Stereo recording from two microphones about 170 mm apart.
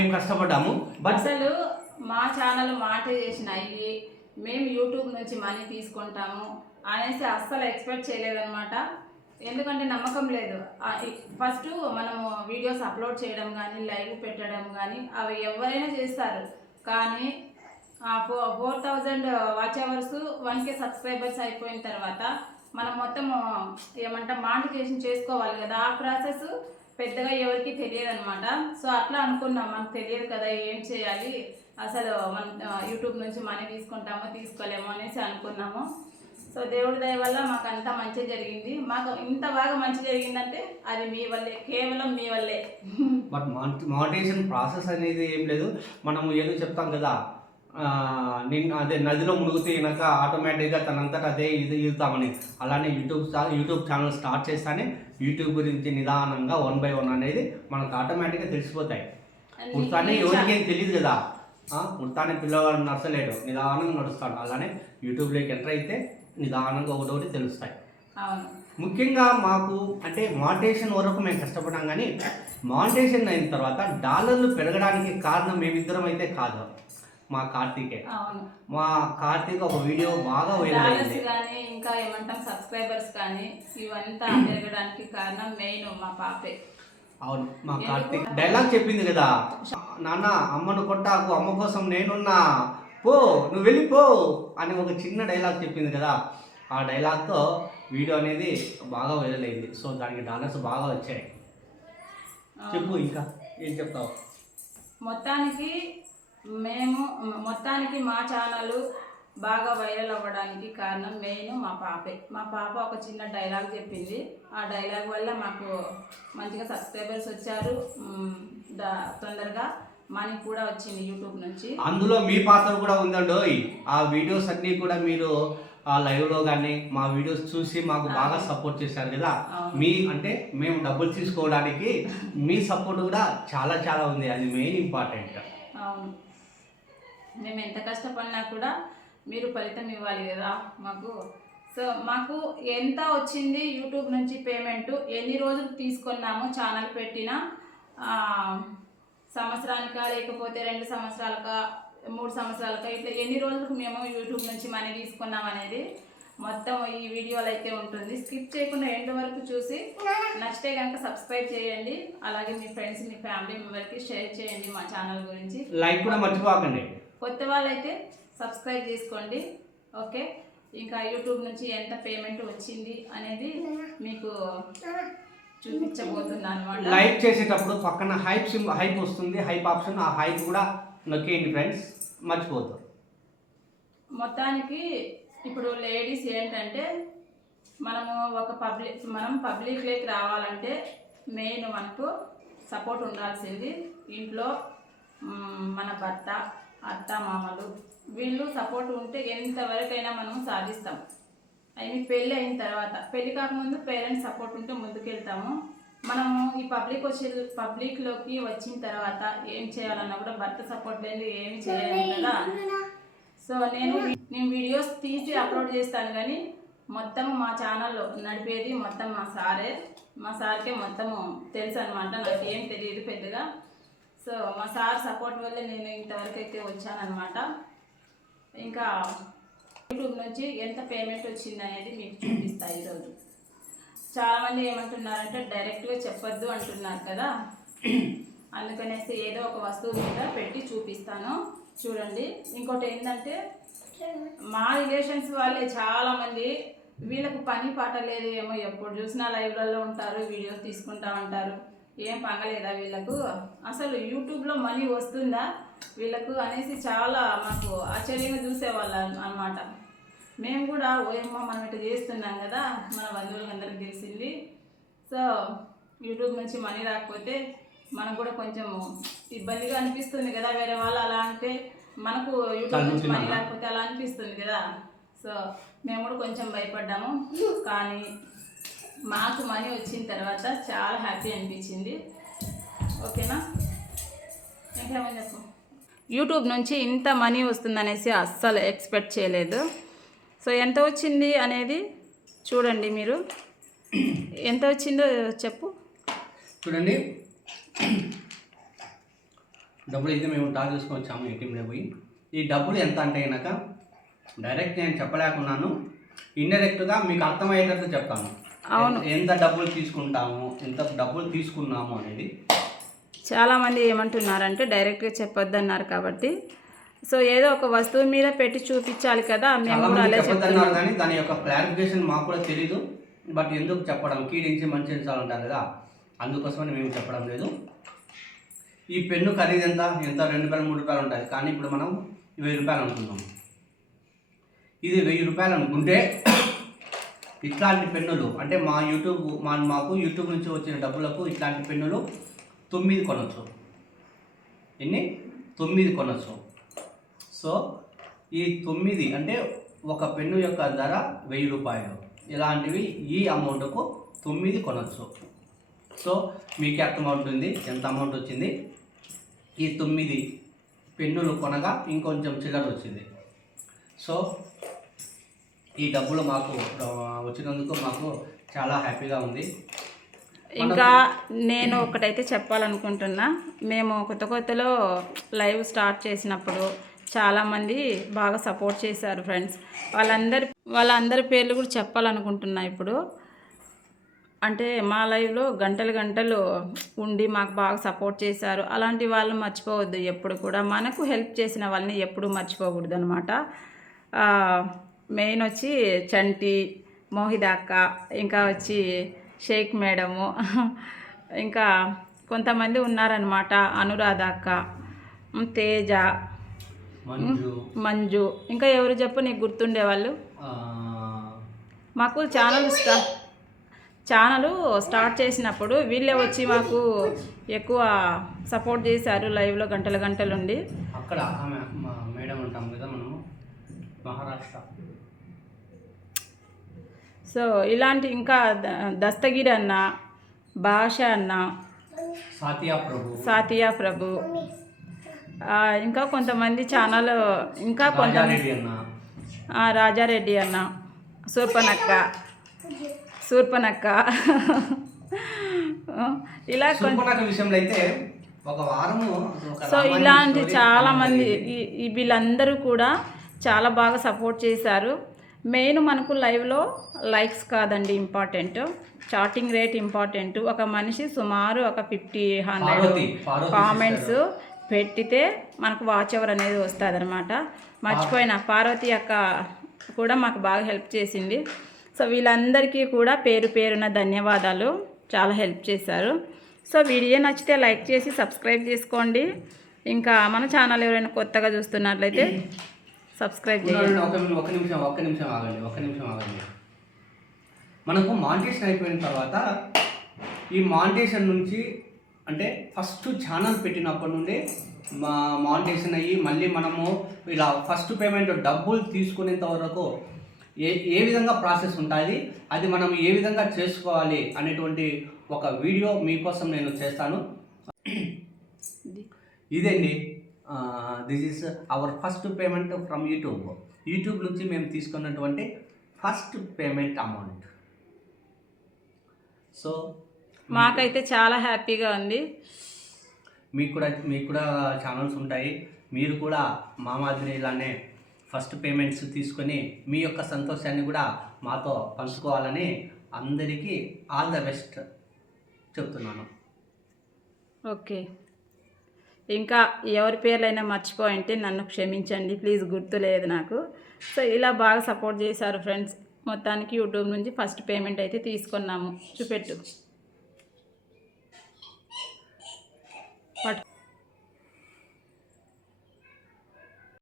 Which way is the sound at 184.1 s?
15° right (ahead or behind).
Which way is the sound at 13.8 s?
15° right (ahead or behind).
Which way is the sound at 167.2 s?
15° right (ahead or behind).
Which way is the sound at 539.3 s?
10° left (ahead or behind).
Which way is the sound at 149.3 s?
15° right (ahead or behind).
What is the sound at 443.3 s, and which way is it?
Speech, 5° left (ahead or behind).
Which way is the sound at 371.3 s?
5° left (ahead or behind).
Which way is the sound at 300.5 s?
5° right (ahead or behind).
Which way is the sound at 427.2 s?
5° left (ahead or behind).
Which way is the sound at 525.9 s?
5° right (ahead or behind).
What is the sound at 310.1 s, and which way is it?
A man's voice, 5° right (ahead or behind).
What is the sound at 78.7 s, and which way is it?
A man's voice, 10° left (ahead or behind).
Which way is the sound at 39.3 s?
15° right (ahead or behind).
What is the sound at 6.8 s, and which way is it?
A woman's voice, 15° right (ahead or behind).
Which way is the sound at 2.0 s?
15° right (ahead or behind).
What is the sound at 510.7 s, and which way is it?
Speech, centre (ahead or behind).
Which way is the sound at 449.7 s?
Centre (ahead or behind).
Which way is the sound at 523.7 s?
10° right (ahead or behind).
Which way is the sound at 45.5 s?
10° left (ahead or behind).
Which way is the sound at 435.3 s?
Centre (ahead or behind).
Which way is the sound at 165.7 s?
5° left (ahead or behind).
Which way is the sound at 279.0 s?
15° right (ahead or behind).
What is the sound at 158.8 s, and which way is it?
A woman's voice, 15° right (ahead or behind).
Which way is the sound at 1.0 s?
10° left (ahead or behind).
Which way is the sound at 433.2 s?
5° left (ahead or behind).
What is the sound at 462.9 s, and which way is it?
A man's voice, 10° right (ahead or behind).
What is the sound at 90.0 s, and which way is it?
A man's voice, 10° left (ahead or behind).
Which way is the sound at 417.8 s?
Centre (ahead or behind).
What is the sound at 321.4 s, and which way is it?
A man's voice, 10° right (ahead or behind).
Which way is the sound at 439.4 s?
Centre (ahead or behind).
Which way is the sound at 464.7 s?
5° left (ahead or behind).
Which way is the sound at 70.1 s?
10° left (ahead or behind).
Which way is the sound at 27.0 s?
15° right (ahead or behind).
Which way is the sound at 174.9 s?
5° left (ahead or behind).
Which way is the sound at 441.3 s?
Centre (ahead or behind).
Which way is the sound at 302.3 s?
5° right (ahead or behind).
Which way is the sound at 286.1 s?
Centre (ahead or behind).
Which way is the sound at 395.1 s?
10° left (ahead or behind).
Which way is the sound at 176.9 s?
10° left (ahead or behind).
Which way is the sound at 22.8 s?
15° right (ahead or behind).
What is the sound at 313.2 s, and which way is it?
Speech, 10° left (ahead or behind).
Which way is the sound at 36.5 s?
15° right (ahead or behind).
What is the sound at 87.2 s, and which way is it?
A man's voice, 10° left (ahead or behind).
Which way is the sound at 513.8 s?
Centre (ahead or behind).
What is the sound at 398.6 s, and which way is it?
A woman's voice, 5° right (ahead or behind).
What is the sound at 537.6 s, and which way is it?
A woman's voice, centre (ahead or behind).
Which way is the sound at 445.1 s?
5° left (ahead or behind).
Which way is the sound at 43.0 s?
15° right (ahead or behind).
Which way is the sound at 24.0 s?
15° right (ahead or behind).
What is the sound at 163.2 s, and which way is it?
A woman's voice, 15° right (ahead or behind).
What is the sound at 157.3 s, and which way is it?
A woman's voice, 15° right (ahead or behind).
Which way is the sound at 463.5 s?
5° left (ahead or behind).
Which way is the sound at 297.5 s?
30° left (ahead or behind).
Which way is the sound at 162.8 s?
15° right (ahead or behind).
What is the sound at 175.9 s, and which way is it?
A woman's voice, 15° right (ahead or behind).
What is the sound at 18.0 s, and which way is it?
A woman's voice, 15° right (ahead or behind).